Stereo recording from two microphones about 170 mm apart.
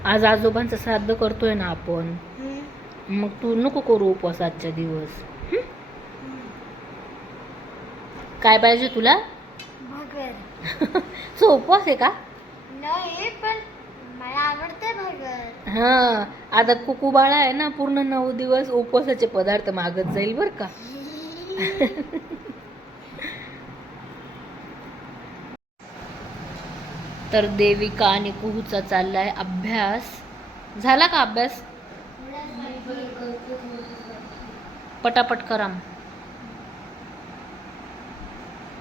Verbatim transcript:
आज आजोबांचा श्राद्ध करतोय ना आपण, मग तू नको करू उपवास आजच्या दिवस. काय पाहिजे तुला? भगर. सो उपवास आहे का? नाही, पण मला आवडते भगर. हा, आता कुकू बाळा आहे ना, पूर्ण नऊ दिवस उपवासाचे पदार्थ मागत जाईल बर का. तर देविका आणि कुहूचा चाललाय अभ्यास. झाला का अभ्यास? पटापट करा.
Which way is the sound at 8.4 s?
25° right (ahead or behind).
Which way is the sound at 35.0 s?
Centre (ahead or behind).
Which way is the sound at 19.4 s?
20° right (ahead or behind).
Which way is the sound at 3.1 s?
10° right (ahead or behind).